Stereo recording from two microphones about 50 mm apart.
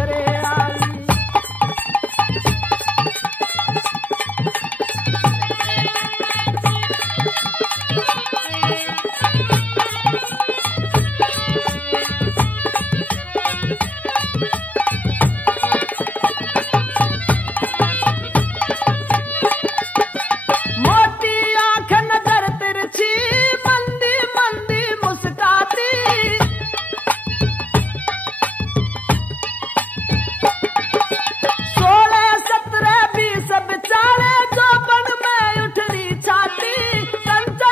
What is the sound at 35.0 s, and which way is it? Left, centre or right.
Music, left.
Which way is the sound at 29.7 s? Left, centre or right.
Left.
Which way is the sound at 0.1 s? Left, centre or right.
Left.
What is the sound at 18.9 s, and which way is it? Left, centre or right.
Music, left.